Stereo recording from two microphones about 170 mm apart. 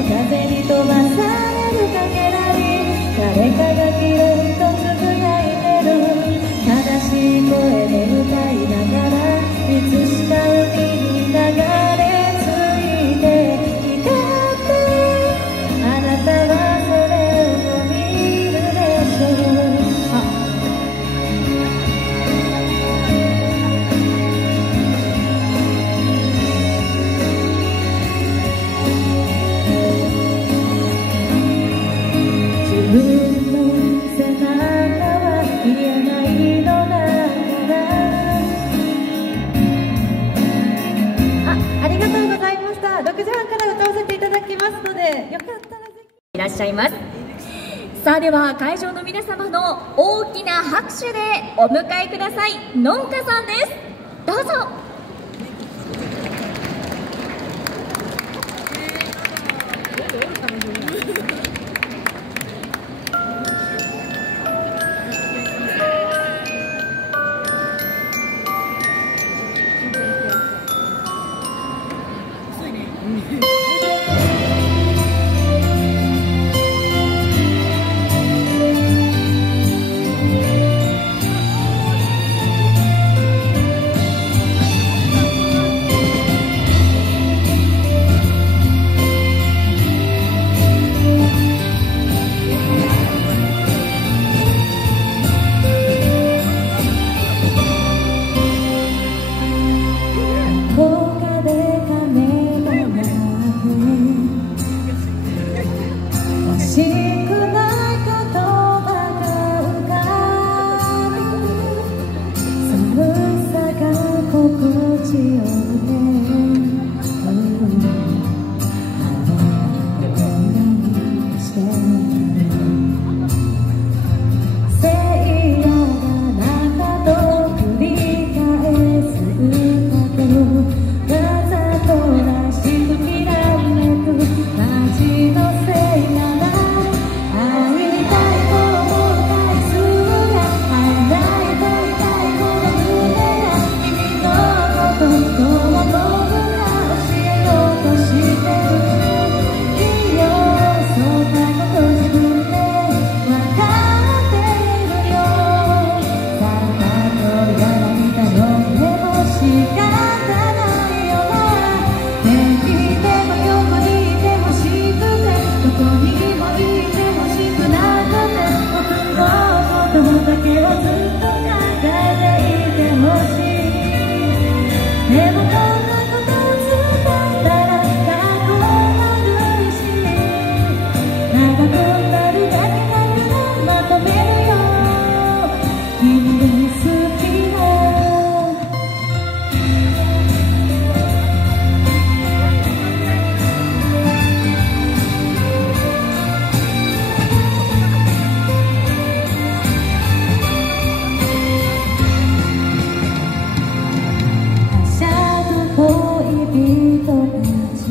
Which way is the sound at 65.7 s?
55° right (ahead or behind).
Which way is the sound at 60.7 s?
80° left.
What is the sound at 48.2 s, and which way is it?
A woman's voice, centre (ahead or behind).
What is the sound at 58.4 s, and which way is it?
Run, 85° left.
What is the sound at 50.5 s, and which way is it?
A woman's voice, centre (ahead or behind).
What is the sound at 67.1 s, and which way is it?
Glockenspiel, 25° right (ahead or behind).